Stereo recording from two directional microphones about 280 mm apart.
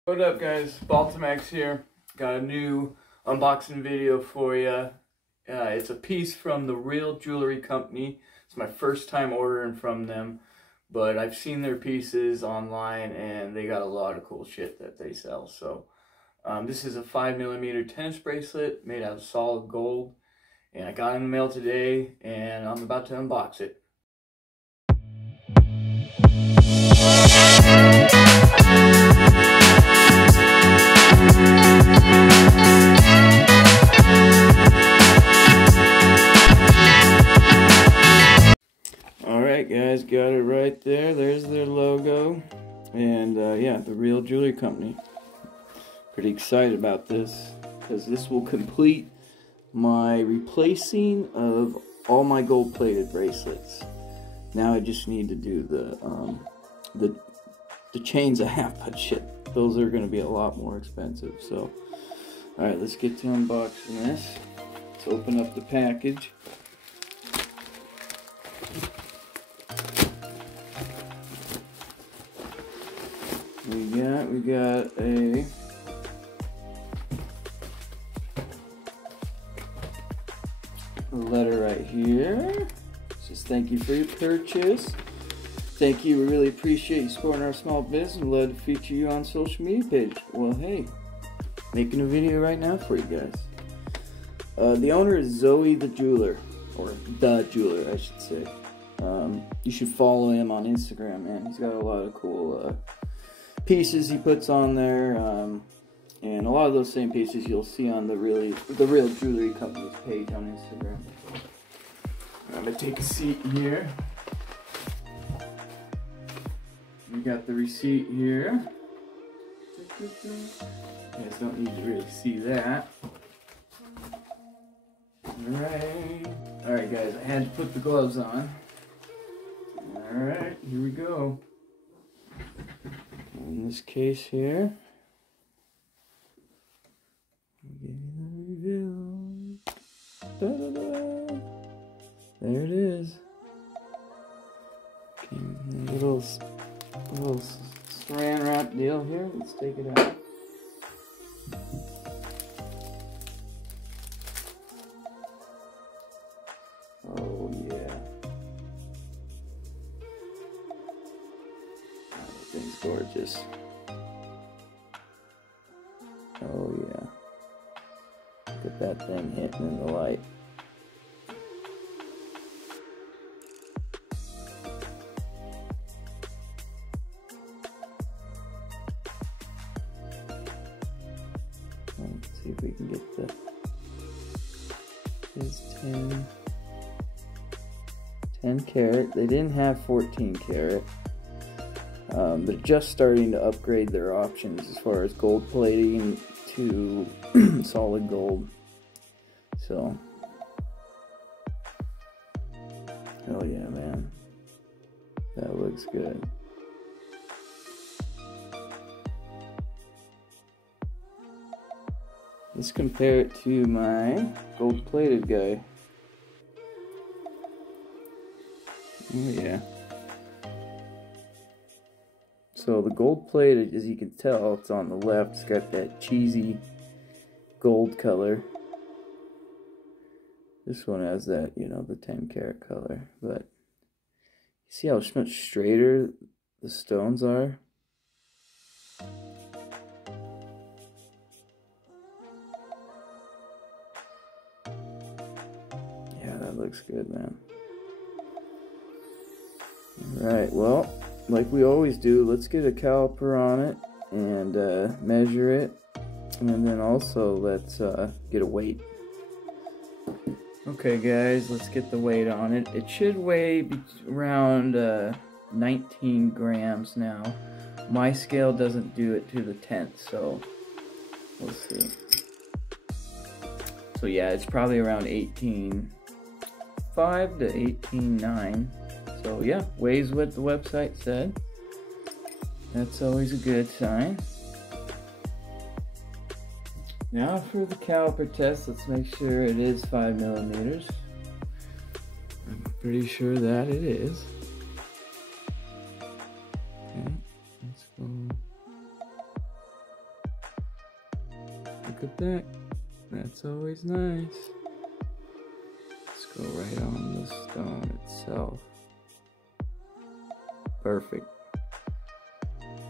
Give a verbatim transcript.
What up guys, Baltimax here. Got a new unboxing video for you. Uh, it's a piece from the Real Jewelry Company. It's my first time ordering from them, but I've seen their pieces online and they got a lot of cool shit that they sell. So um, this is a five millimeter tennis bracelet made out of solid gold, and I got it in the mail today and I'm about to unbox it. Alright guys, got it right there. There's their logo. And uh, yeah, the Real Jewelry Company. Pretty excited about this, because this will complete my replacing of all my gold plated bracelets. Now I just need to do the um, the, the chains I have, but shit, those are going to be a lot more expensive. So, alright, let's get to unboxing this. Let's open up the package. We got, we got a letter right here. It says thank you for your purchase. Thank you, we really appreciate you supporting our small business and love to feature you on social media page. Well, hey, making a video right now for you guys. Uh, the owner is Zoe the Jeweler, or the Jeweler, I should say. Um, you should follow him on Instagram, man. He's got a lot of cool uh, pieces he puts on there, um, and a lot of those same pieces you'll see on the really the Real Jewelry Company's page on Instagram. I'm gonna take a seat here. We got the receipt here. You guys don't need to really see that. Alright. Alright guys, I had to put the gloves on. Alright, here we go. In this case here. Da, da, da. There it is. Okay, a little, little saran wrap deal here. Let's take it out. Oh yeah. Oh, that thing's gorgeous. Oh yeah. Look at that thing hitting in the light. Let's see if we can get the his ten ten karat. They didn't have fourteen karat. Um, they're just starting to upgrade their options as far as gold plating to solid gold. So, oh yeah, man, that looks good. Let's compare it to my gold plated guy. Oh yeah. So the gold plated, as you can tell, it's on the left. It's got that cheesy gold color. This one has that, you know, the ten karat color. But you see how much straighter the stones are? Yeah, that looks good, man. Alright, well, like we always do, let's get a caliper on it and uh, measure it, and then also let's uh, get a weight. Okay guys, let's get the weight on it. It should weigh around uh, nineteen grams now. My scale doesn't do it to the tenth, so we'll see. So yeah, it's probably around eighteen point five to eighteen point nine. So yeah, weighs what the website said. That's always a good sign. Now for the caliper test, let's make sure it is five millimeters. I'm pretty sure that it is. Okay, let's go. Look at that. That's always nice. Let's go right on the stone itself. Perfect.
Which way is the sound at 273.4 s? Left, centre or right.
Centre.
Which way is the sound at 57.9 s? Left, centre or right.
Left.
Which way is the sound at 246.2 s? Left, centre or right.
Centre.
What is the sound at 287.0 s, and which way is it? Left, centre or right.
Music, centre.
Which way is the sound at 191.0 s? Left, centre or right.
Centre.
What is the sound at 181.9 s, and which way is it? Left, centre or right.
Music, centre.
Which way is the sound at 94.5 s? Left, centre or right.
Left.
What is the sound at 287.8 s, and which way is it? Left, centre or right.
Speech, right.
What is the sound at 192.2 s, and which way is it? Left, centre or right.
Speech, centre.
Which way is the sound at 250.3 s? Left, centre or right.
Centre.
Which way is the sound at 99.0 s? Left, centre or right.
Centre.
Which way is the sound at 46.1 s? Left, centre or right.
Left.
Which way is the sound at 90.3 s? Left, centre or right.
Centre.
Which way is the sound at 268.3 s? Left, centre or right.
Centre.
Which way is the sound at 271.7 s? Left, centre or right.
Centre.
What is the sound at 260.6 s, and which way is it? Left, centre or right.
Speech, centre.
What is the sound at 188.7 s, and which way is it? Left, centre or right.
Speech, centre.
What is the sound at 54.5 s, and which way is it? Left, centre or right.
Speech, left.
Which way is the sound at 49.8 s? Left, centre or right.
Left.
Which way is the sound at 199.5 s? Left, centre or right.
Centre.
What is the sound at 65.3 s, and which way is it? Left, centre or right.
Speech, left.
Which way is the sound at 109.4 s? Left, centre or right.
Centre.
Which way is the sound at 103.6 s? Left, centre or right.
Left.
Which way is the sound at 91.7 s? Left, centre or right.
Left.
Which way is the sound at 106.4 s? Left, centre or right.
Left.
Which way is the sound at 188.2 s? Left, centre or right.
Centre.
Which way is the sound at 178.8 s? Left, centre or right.
Centre.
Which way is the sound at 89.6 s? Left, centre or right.
Left.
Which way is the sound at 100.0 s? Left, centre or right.
Left.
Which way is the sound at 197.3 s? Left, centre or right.
Centre.